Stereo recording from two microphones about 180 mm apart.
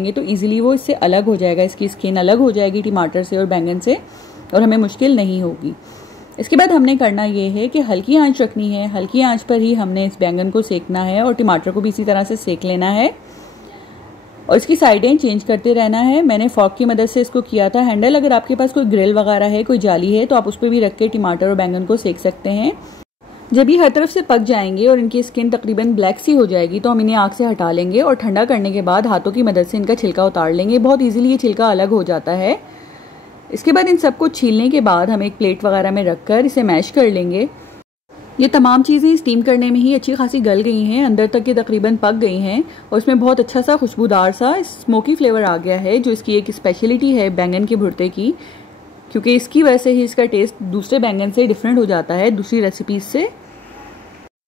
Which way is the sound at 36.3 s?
20° left (ahead or behind).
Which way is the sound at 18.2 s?
30° left (ahead or behind).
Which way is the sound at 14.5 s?
25° left (ahead or behind).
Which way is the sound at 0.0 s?
30° left (ahead or behind).